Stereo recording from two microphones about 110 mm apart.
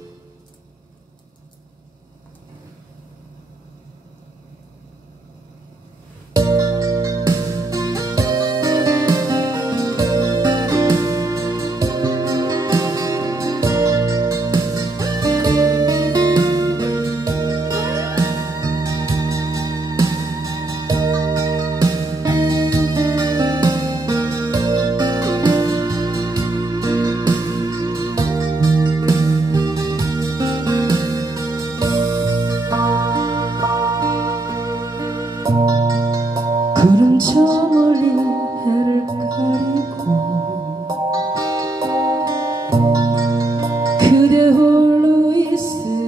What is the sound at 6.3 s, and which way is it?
Music, 30° right (ahead or behind).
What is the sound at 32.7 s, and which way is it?
Music, 30° right (ahead or behind).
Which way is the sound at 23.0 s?
35° right (ahead or behind).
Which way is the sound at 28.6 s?
30° right (ahead or behind).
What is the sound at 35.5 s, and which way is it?
Music, 35° right (ahead or behind).